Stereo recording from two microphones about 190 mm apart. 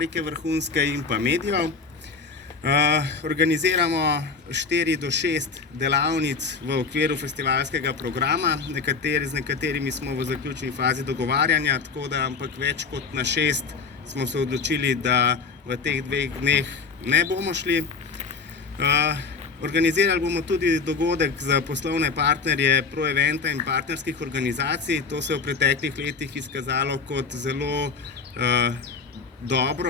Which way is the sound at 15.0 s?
65° right (ahead or behind).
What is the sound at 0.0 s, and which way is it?
Speech, 60° right (ahead or behind).